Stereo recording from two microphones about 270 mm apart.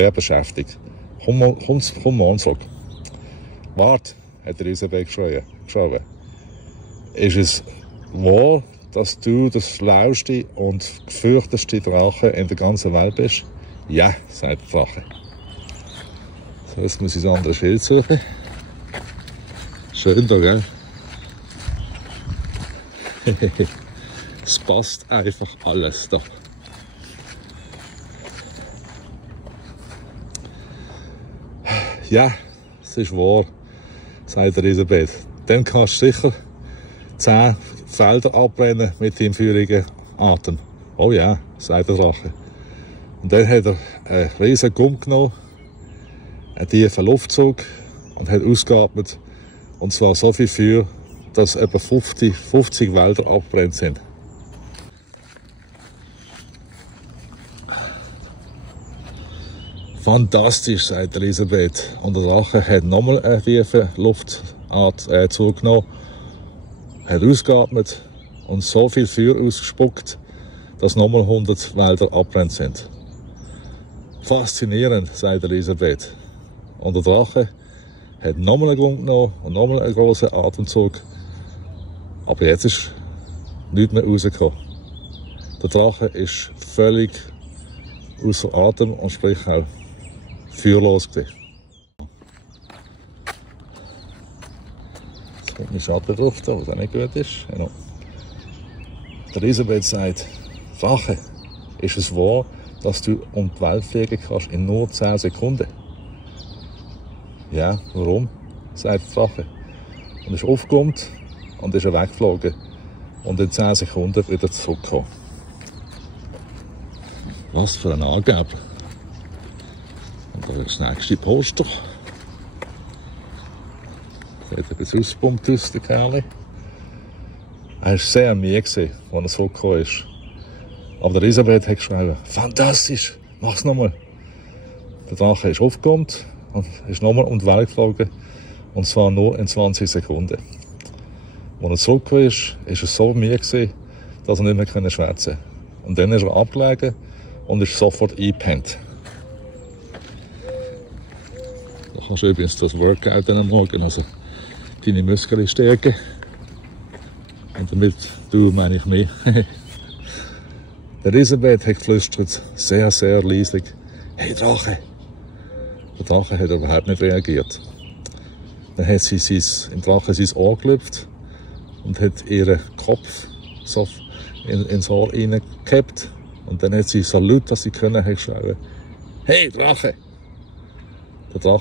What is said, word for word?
Wer beschäftigt? Komm mal, komm, komm mal zurück. Wart, hat der Isabel geschrieben. Ist es wahr, dass du das schlauste und gefürchteste Drache in der ganzen Welt bist? Ja, sagt der Drache. So, jetzt muss ich ein anderes Schild suchen. Schön da, gell? Es passt einfach alles da. Ja, es ist wahr, sagt Elisabeth. Dann kannst du sicher zehn Felder abbrennen mit deinem feurigen Atem. Oh ja, sagt der Drache. Und dann hat er einen riesen Gump genommen, einen tiefen Luftzug und hat ausgeatmet. Und zwar so viel Feuer, dass etwa fünfzig, fünfzig Wälder abbrennt sind. Fantastisch, sagt Elisabeth. Und der Drache hat nochmal einen tiefen Luftzug genommen, hat ausgeatmet und so viel Feuer ausgespuckt, dass nochmal hundert Wälder abbrennt sind. Faszinierend, sagt Elisabeth. Und der Drache hat nochmal einen Gump genommen und nochmal einen grossen Atemzug. Aber jetzt ist nichts mehr rausgekommen. Der Drache ist völlig außer Atem und sprich auch feuerlos gewesen. Jetzt kommt mein Schatten drauf, was auch nicht gut ist. Genau. Der Elisabeth sagt, Drache, ist es wahr, dass du um die Welt fliegen kannst in nur zehn Sekunden? Ja, warum? Sagt der Drache. Und ist aufgekommen und ist weggeflogen und in zehn Sekunden wieder zurückgekommen. Was für ein Angeber. Und da ist das nächste Poster. Sieht ein bisschen ausgepumpt aus, der Kerl. Er war sehr müde, als er zurückgekommen ist. Aber der Elisabeth hat geschrieben, fantastisch, mach's nochmal. Der Drache ist aufgekommen und ist nochmal um die Welt geflogen. Und zwar nur in zwanzig Sekunden. Als er zurückgekommen ist, war er so müde, dass er nicht mehr schwätzen konnte. Und dann ist er abgelegen und ist sofort eingepennt. Da kannst du übrigens das Workout am Morgen, also deine Muskeln stärken. Und damit du, meine ich mich. Der Elisabeth hat geflüstert, sehr, sehr leislich, hey Drache! Der Drache hat überhaupt nicht reagiert. Dann hat sie sein, im Drache sein Ohr gelüpft und hat ihren Kopf so in, ins Ohr reingehabt. Und dann hat sie so laut, dass sie können, hat geschrieben, hey Drache! Der Drache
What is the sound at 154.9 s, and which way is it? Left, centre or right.
Speech, centre.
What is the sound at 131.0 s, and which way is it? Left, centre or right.
Speech, right.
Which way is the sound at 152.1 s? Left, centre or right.
Centre.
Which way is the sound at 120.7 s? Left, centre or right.
Centre.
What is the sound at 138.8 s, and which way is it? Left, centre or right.
Speech, right.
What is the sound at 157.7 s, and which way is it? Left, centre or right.
Speech, centre.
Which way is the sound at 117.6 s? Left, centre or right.
Centre.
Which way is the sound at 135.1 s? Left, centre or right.
Right.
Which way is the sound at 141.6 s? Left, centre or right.
Right.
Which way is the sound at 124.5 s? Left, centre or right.
Centre.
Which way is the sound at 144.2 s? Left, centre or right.
Right.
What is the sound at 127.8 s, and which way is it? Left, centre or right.
Speech, right.